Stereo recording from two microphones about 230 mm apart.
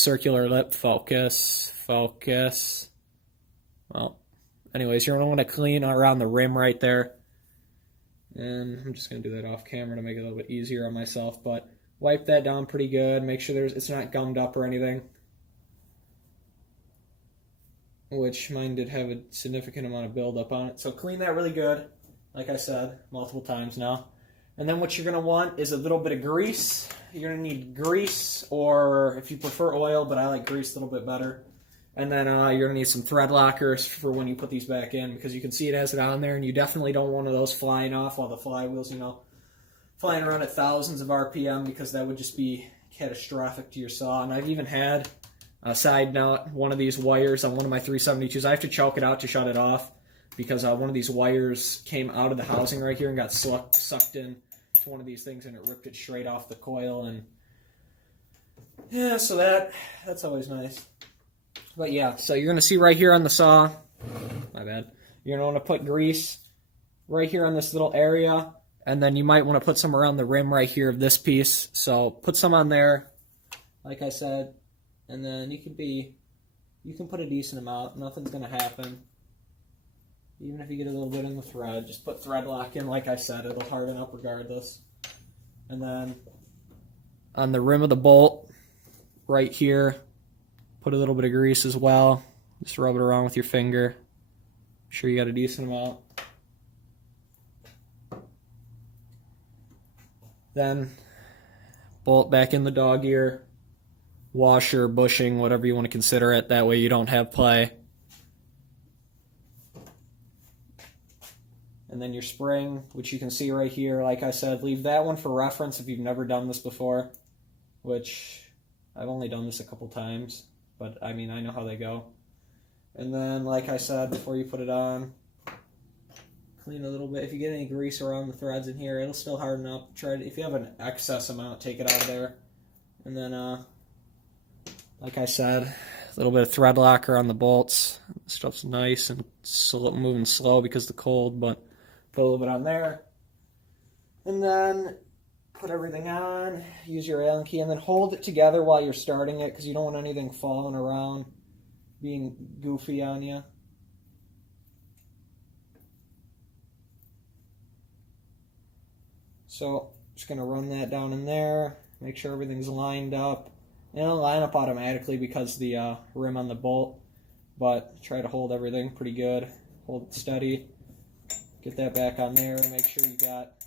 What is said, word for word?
circular lip, focus, focus. Well, anyways, you're going to want to clean around the rim right there. And I'm just going to do that off camera to make it a little bit easier on myself, but wipe that down pretty good. Make sure there's it's not gummed up or anything, which mine did have a significant amount of buildup on it. So clean that really good, like I said, multiple times now. And then what you're going to want is a little bit of grease. You're going to need grease, or if you prefer oil, but I like grease a little bit better. And then uh, you're going to need some thread lockers for when you put these back in, because you can see it has it on there, and you definitely don't want one of those flying off while the flywheel's, you know, flying around at thousands of R P M, because that would just be catastrophic to your saw. And I've even had, a side note, one of these wires on one of my three seventy-twos. I have to choke it out to shut it off, because uh, one of these wires came out of the housing right here and got sucked, sucked in to one of these things, and it ripped it straight off the coil. And yeah, so that that's always nice. But yeah, so you're going to see right here on the saw, my bad, you're going to want to put grease right here on this little area, and then you might want to put some around the rim right here of this piece. So put some on there, like I said, and then you can be, you can put a decent amount. Nothing's going to happen. Even if you get a little bit in the thread, just put thread lock in, like I said, it'll harden up regardless. And then on the rim of the bolt, right here, put a little bit of grease as well. Just rub it around with your finger. Make sure you got a decent amount. Then bolt back in the dog ear, washer, bushing, whatever you want to consider it. That way you don't have play. And then your spring, which you can see right here, like I said, leave that one for reference if you've never done this before, which I've only done this a couple times. But, I mean, I know how they go. And then, like I said, before you put it on, clean a little bit. If you get any grease around the threads in here, it'll still harden up. Try to, if you have an excess amount, take it out of there. And then, uh, like I said, a little bit of thread locker on the bolts. This stuff's nice and slow, moving slow because of the cold, but put a little bit on there. And then put everything on, use your Allen key, and then hold it together while you're starting it, because you don't want anything falling around, being goofy on you. So, just going to run that down in there, make sure everything's lined up. And it'll line up automatically because of the uh, rim on the bolt, but try to hold everything pretty good. Hold it steady. Get that back on there, make sure you got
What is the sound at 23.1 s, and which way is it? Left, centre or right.
Speech, right.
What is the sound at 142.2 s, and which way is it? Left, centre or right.
Speech, right.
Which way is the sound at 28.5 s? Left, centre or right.
Right.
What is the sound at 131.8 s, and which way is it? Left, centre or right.
Speech, right.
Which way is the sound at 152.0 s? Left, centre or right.
Right.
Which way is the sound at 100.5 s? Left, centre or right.
Right.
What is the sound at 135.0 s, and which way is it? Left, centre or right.
Speech, right.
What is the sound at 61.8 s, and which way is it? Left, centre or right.
Speech, right.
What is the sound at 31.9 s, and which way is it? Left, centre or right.
Speech, right.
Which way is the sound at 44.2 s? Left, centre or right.
Right.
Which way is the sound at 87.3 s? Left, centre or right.
Right.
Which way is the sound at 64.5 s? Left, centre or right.
Right.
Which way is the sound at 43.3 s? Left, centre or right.
Right.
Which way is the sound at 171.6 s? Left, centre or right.
Right.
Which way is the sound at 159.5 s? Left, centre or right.
Right.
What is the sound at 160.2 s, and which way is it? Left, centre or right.
Speech, right.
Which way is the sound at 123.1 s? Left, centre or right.
Right.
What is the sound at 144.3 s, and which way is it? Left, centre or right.
Speech, centre.